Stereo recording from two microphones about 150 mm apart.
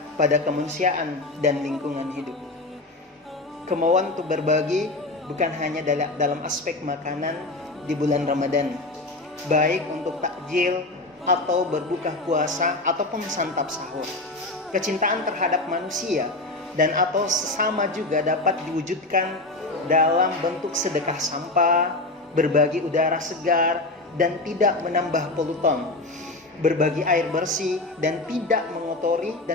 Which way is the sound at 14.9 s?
60° right (ahead or behind).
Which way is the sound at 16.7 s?
60° right (ahead or behind).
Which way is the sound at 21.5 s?
65° right (ahead or behind).